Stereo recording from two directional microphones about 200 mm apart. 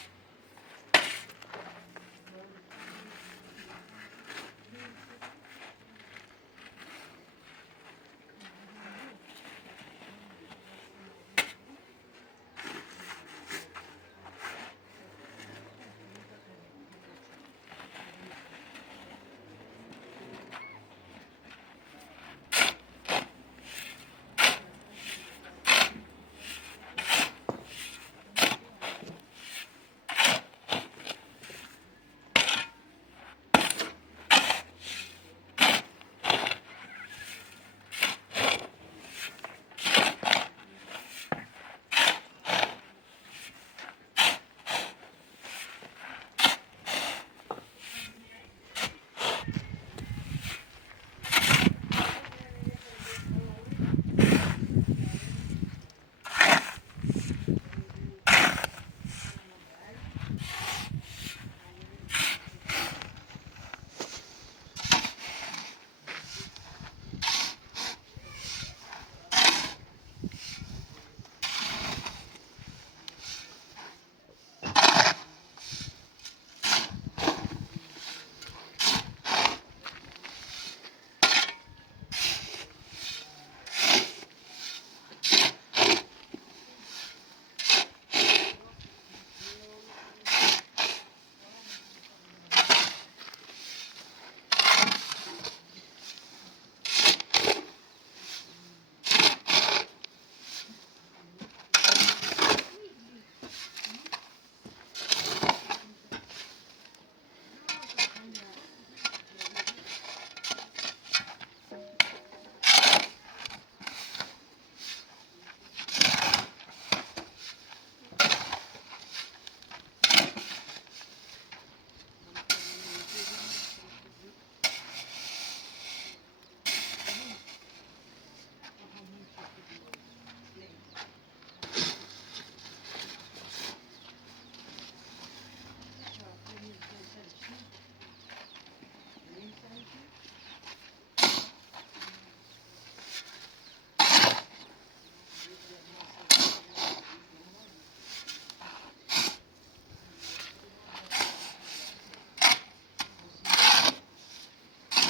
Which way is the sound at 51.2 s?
5° left (ahead or behind).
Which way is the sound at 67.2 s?
25° left (ahead or behind).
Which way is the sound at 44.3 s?
Centre (ahead or behind).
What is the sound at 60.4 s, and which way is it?
Rub, 25° left (ahead or behind).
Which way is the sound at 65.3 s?
40° left (ahead or behind).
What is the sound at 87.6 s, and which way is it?
Rub, 10° left (ahead or behind).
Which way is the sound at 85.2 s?
5° left (ahead or behind).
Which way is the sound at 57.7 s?
Centre (ahead or behind).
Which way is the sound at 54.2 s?
10° right (ahead or behind).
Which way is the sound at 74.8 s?
5° left (ahead or behind).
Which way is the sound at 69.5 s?
30° left (ahead or behind).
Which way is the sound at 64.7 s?
25° left (ahead or behind).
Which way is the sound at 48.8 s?
Centre (ahead or behind).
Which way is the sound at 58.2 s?
Centre (ahead or behind).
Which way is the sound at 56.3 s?
10° right (ahead or behind).